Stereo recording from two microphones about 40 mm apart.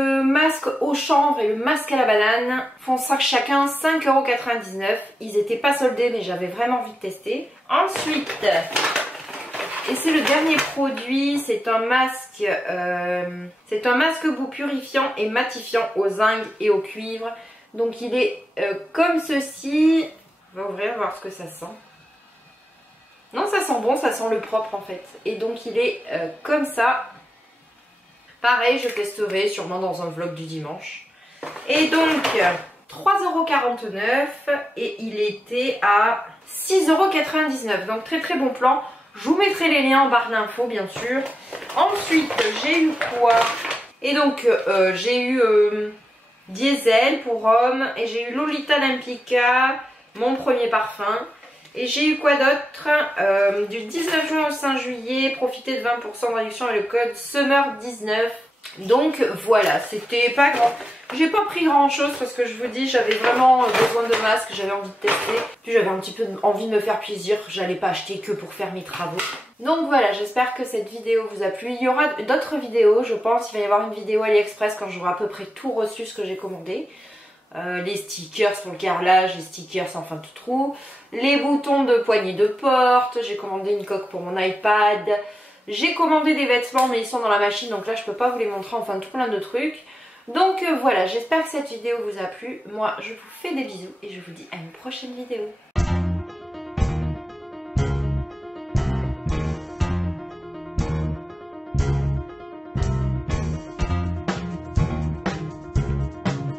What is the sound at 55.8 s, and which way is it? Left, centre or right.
Speech, centre.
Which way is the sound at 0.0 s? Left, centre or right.
Centre.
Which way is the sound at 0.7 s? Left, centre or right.
Centre.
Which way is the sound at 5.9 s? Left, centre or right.
Centre.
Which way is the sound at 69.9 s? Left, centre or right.
Centre.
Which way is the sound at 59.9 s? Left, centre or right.
Right.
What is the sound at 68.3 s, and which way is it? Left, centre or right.
Speech, centre.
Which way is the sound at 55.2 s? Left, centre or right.
Centre.